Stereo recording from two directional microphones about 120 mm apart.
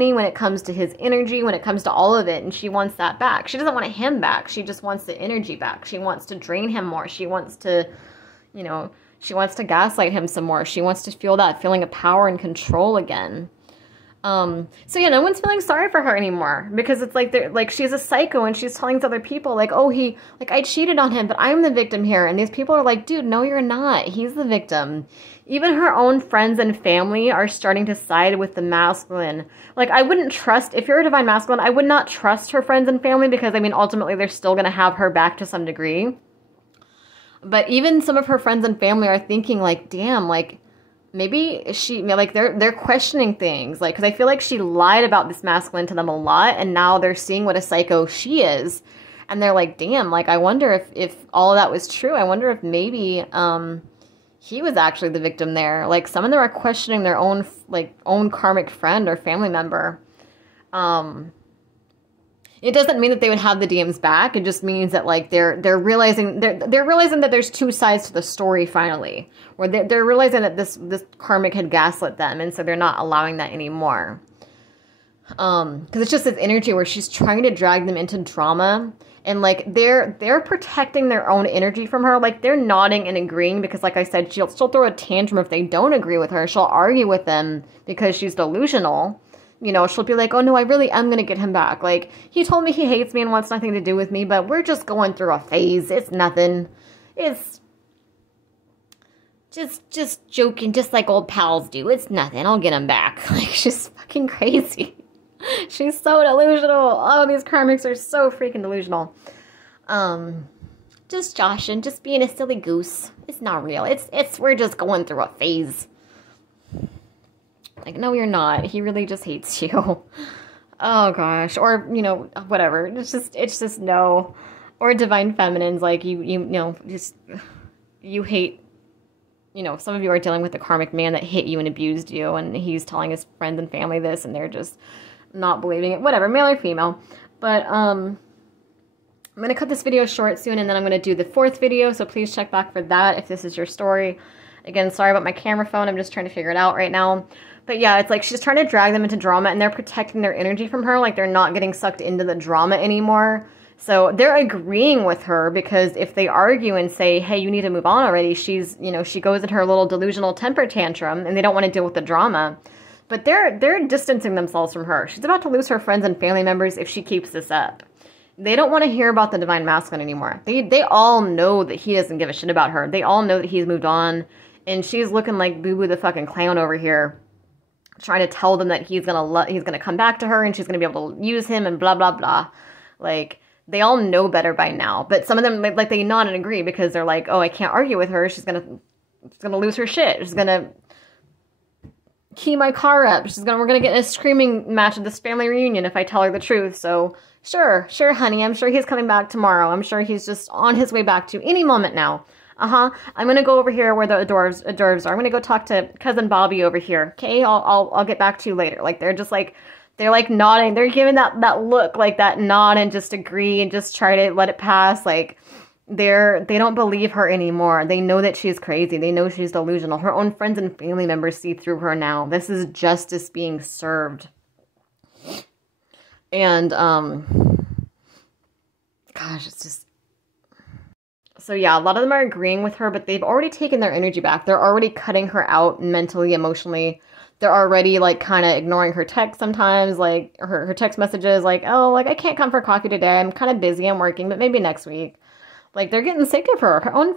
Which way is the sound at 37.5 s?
50° right (ahead or behind).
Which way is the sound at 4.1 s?
20° left (ahead or behind).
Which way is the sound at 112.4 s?
40° right (ahead or behind).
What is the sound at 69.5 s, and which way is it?
Speech, 55° right (ahead or behind).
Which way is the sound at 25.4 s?
15° right (ahead or behind).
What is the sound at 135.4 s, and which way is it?
Speech, 30° right (ahead or behind).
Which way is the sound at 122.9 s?
35° right (ahead or behind).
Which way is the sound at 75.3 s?
40° right (ahead or behind).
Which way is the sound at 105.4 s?
55° right (ahead or behind).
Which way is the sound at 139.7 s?
45° right (ahead or behind).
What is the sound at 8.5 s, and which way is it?
A woman's voice, 15° right (ahead or behind).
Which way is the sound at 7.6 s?
25° right (ahead or behind).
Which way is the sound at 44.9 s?
20° right (ahead or behind).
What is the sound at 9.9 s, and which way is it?
A woman's voice, 50° right (ahead or behind).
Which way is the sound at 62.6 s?
45° right (ahead or behind).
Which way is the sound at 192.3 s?
35° right (ahead or behind).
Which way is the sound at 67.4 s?
45° right (ahead or behind).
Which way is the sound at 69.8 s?
35° right (ahead or behind).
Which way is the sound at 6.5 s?
10° left (ahead or behind).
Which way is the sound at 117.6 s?
50° right (ahead or behind).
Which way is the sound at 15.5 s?
25° right (ahead or behind).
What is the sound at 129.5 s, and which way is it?
Speech, 45° right (ahead or behind).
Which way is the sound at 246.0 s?
50° right (ahead or behind).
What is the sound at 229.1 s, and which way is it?
Speech, 40° right (ahead or behind).